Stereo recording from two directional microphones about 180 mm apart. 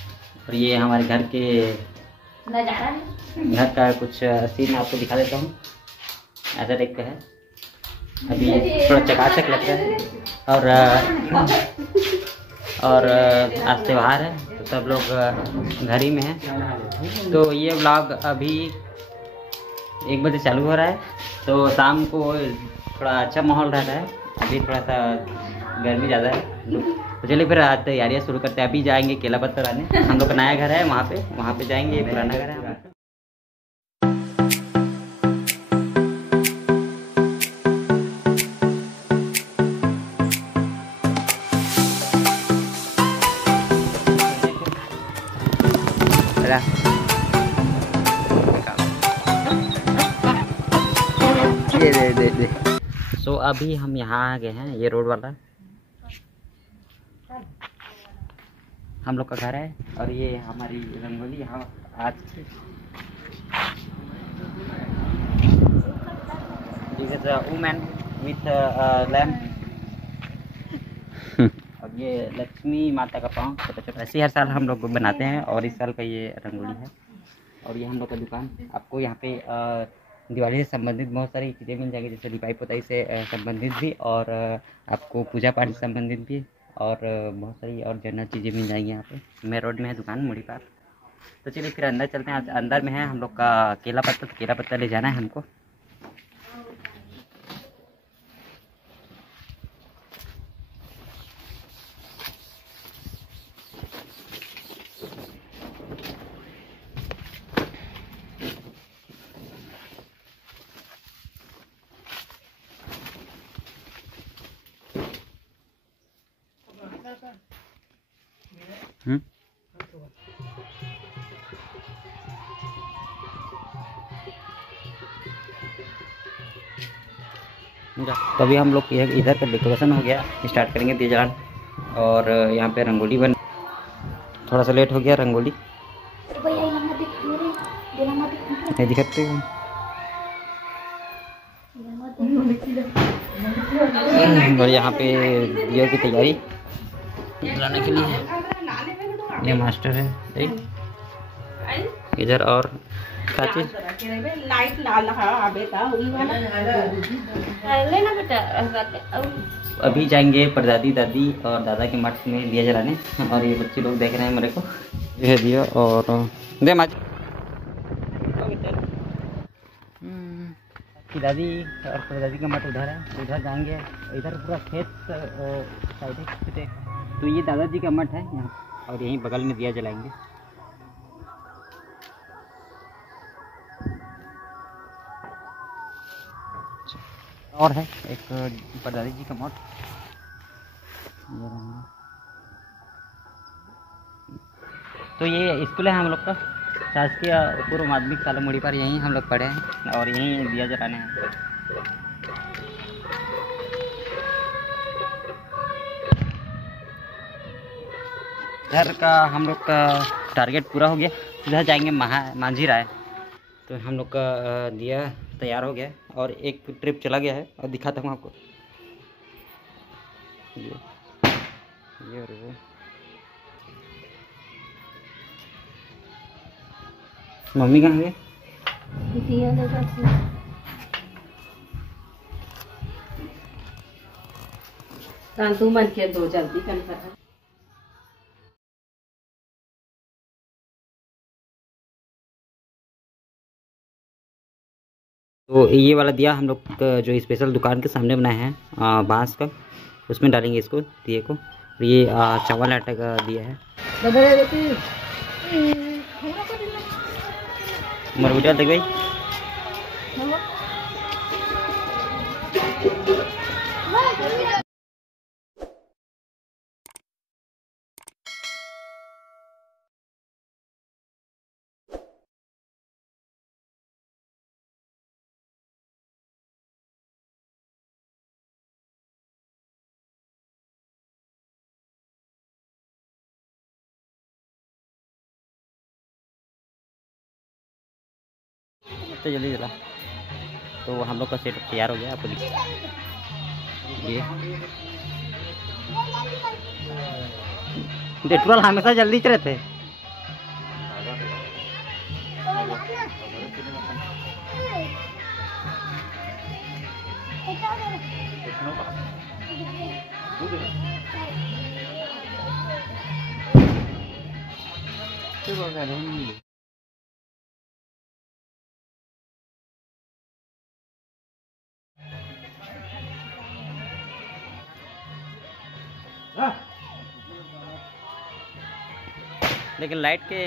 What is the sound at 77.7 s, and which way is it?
Speech, 20° left (ahead or behind).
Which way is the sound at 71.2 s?
Centre (ahead or behind).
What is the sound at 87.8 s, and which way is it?
A man's voice, 45° left (ahead or behind).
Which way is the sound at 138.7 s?
Centre (ahead or behind).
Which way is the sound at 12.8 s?
5° right (ahead or behind).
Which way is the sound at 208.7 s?
25° left (ahead or behind).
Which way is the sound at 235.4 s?
10° right (ahead or behind).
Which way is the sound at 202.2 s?
Centre (ahead or behind).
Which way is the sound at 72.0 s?
Centre (ahead or behind).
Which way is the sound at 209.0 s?
10° left (ahead or behind).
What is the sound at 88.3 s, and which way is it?
Speech, 30° left (ahead or behind).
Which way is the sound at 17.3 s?
Centre (ahead or behind).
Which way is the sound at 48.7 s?
Centre (ahead or behind).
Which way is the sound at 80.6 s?
35° left (ahead or behind).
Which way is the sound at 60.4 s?
35° left (ahead or behind).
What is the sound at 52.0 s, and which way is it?
Speech, 15° left (ahead or behind).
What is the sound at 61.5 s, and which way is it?
Speech, 10° left (ahead or behind).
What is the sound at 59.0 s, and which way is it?
Speech, 10° left (ahead or behind).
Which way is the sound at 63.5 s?
Centre (ahead or behind).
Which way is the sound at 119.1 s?
15° left (ahead or behind).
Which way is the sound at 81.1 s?
25° left (ahead or behind).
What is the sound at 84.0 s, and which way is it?
Speech, 15° left (ahead or behind).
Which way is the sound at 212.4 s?
10° right (ahead or behind).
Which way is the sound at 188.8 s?
5° left (ahead or behind).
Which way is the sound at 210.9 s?
15° left (ahead or behind).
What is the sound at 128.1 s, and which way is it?
Speech, 10° left (ahead or behind).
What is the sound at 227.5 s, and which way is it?
Speech, 10° left (ahead or behind).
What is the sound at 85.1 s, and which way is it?
Speech, 55° left (ahead or behind).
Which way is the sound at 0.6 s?
Centre (ahead or behind).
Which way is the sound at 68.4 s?
5° left (ahead or behind).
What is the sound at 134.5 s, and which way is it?
Speech, 10° left (ahead or behind).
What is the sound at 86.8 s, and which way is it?
Speech, 25° left (ahead or behind).